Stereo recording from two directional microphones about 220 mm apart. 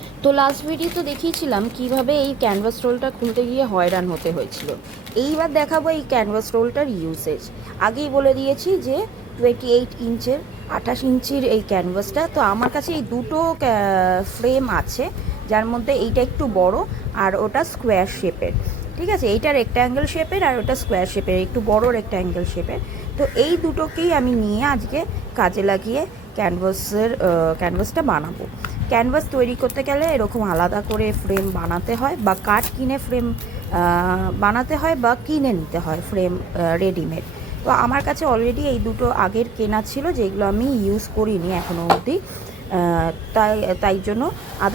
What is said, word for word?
তো লাস্ট ভিডিওতে দেখিয়েছিলাম কিভাবে এই ক্যানভাস রোলটা খুলতে গিয়ে হয়রান হতে হয়েছিল। এইবার দেখাবো এই ক্যানভাস রোলটার ইউসেজ। আগেই বলে দিয়েছি যে টোয়েন্টি এইট ইঞ্চের আঠাশ ইঞ্চির এই ক্যানভাসটা, তো আমার কাছে এই দুটো ফ্রেম আছে, যার মধ্যে এইটা একটু বড় আর ওটা স্কোয়ার শেপের, ঠিক আছে, এইটা রেক্ট্যাঙ্গেল শেপের আর ওটা স্কোয়ার শেপের, একটু বড় রেক্ট্যাঙ্গেল শেপের। তো এই দুটোকেই আমি নিয়ে আজকে কাজে লাগিয়ে ক্যানভাসের ক্যানভাসটা বানাবো। ক্যানভাস তৈরি করতে গেলে এরকম আলাদা করে ফ্রেম বানাতে হয়, বা কাঠ কিনে ফ্রেম বানাতে হয়, বা কিনে নিতে হয় ফ্রেম রেডিমেড। তো আমার কাছে অলরেডি এই দুটো আগের কেনা ছিল, যেগুলো আমি ইউজ করিনি এখনও অবধি, তাই তাই জন্য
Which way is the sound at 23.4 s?
15° right (ahead or behind).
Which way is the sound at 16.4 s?
15° right (ahead or behind).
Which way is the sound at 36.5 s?
5° right (ahead or behind).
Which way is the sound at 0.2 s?
25° right (ahead or behind).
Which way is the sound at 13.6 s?
Centre (ahead or behind).